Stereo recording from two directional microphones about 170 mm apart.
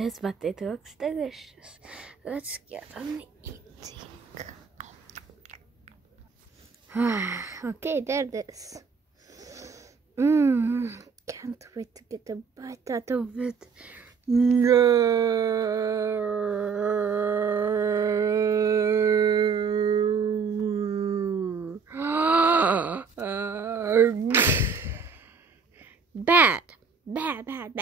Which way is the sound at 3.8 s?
20° right (ahead or behind).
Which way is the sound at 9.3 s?
20° right (ahead or behind).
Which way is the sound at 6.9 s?
15° right (ahead or behind).